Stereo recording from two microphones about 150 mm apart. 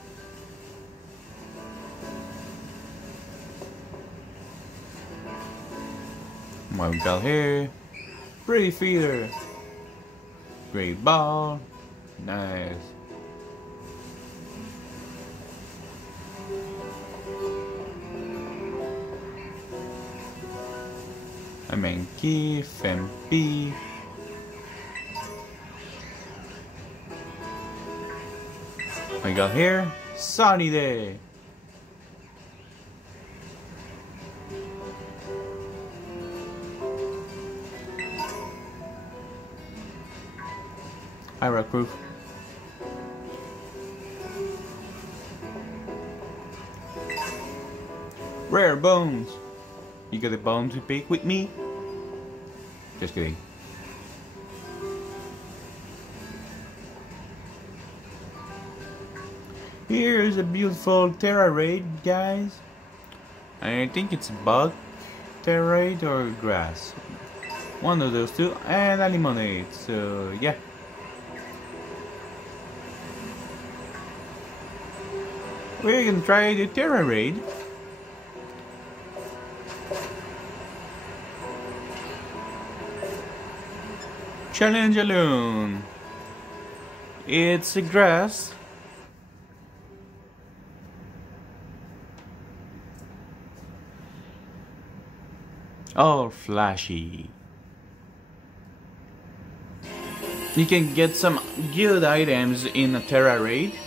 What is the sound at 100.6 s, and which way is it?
Speech, 5° right (ahead or behind).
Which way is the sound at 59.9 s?
20° left (ahead or behind).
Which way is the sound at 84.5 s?
Centre (ahead or behind).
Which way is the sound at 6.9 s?
10° left (ahead or behind).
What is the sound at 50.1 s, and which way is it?
Speech, 20° left (ahead or behind).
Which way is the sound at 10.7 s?
20° left (ahead or behind).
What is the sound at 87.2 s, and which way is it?
Speech, 10° right (ahead or behind).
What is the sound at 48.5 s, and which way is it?
Speech, 25° left (ahead or behind).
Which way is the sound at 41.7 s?
25° left (ahead or behind).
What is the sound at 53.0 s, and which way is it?
Speech, 20° left (ahead or behind).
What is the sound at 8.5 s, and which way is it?
Speech, 25° left (ahead or behind).